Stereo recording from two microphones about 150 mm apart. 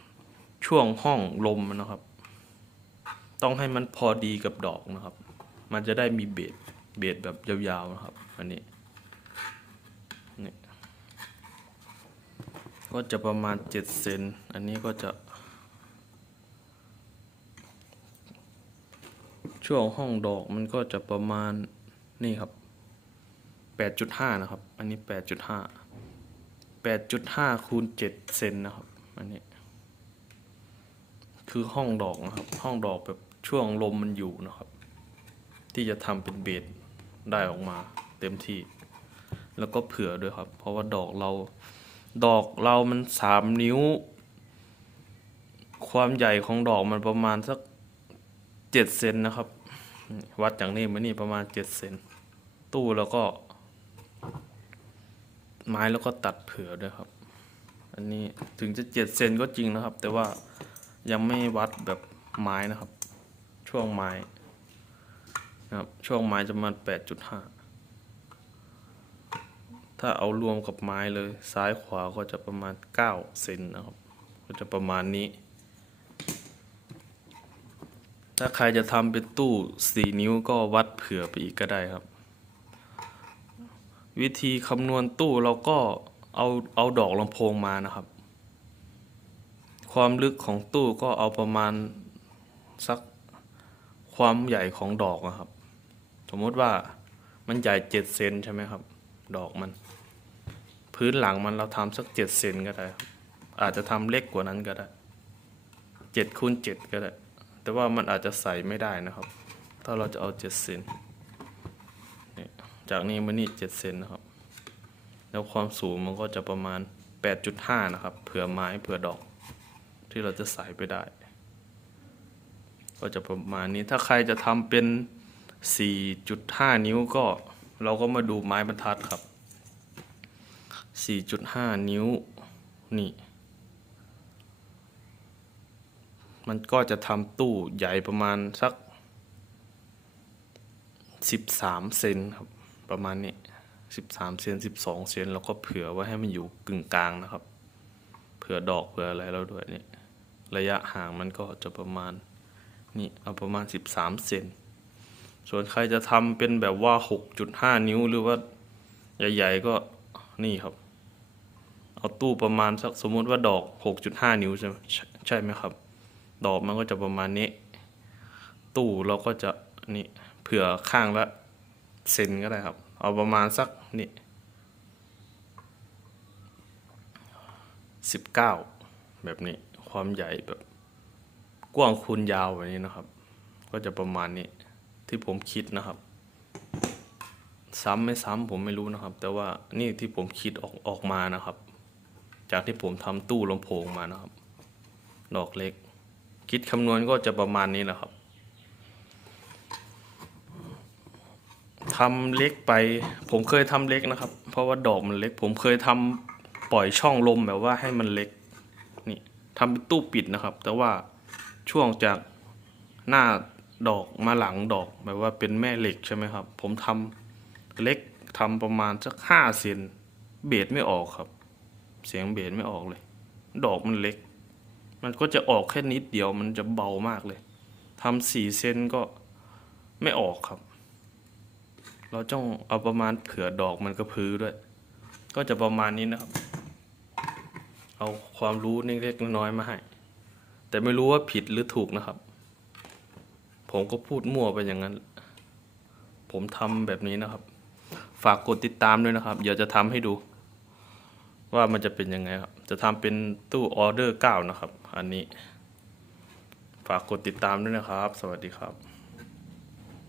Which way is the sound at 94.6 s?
5° left (ahead or behind).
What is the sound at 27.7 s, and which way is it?
Speech, 20° left (ahead or behind).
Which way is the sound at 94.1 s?
5° left (ahead or behind).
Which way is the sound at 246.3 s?
10° left (ahead or behind).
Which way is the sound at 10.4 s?
5° left (ahead or behind).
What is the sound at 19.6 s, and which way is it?
Speech, 25° left (ahead or behind).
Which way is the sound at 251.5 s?
5° left (ahead or behind).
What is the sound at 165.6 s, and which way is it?
Speech, 5° left (ahead or behind).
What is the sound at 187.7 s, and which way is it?
Speech, 5° left (ahead or behind).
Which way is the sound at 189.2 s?
10° left (ahead or behind).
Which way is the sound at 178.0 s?
5° left (ahead or behind).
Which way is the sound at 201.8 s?
10° left (ahead or behind).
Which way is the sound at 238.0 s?
5° left (ahead or behind).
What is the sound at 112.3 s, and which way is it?
Speech, 5° left (ahead or behind).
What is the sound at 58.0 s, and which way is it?
Speech, 20° left (ahead or behind).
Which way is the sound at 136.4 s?
5° left (ahead or behind).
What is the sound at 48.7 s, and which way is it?
Speech, 10° left (ahead or behind).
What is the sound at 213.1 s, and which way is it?
Speech, 5° left (ahead or behind).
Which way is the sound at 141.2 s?
5° left (ahead or behind).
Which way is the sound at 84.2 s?
10° left (ahead or behind).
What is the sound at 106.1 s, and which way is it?
Speech, 5° left (ahead or behind).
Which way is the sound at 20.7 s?
5° left (ahead or behind).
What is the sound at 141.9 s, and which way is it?
Speech, 5° left (ahead or behind).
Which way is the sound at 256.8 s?
5° left (ahead or behind).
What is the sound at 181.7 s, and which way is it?
Speech, 10° left (ahead or behind).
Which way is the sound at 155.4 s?
5° left (ahead or behind).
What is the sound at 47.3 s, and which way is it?
Speech, 10° left (ahead or behind).